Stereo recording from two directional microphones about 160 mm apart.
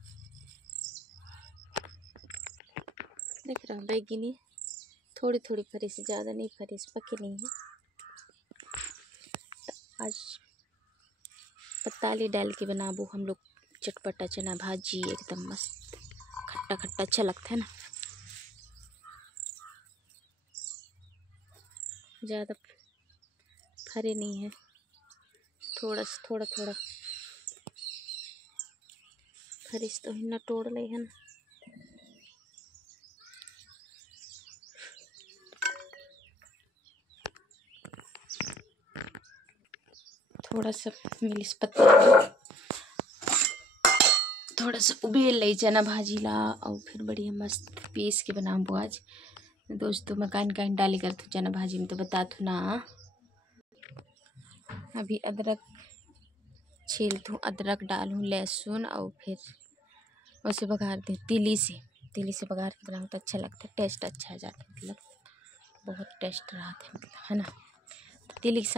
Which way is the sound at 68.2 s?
10° right (ahead or behind).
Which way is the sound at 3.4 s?
40° right (ahead or behind).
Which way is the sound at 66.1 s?
10° right (ahead or behind).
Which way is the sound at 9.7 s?
10° right (ahead or behind).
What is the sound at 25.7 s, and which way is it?
Speech, 5° right (ahead or behind).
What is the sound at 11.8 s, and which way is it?
Speech, 15° right (ahead or behind).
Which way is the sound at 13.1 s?
15° right (ahead or behind).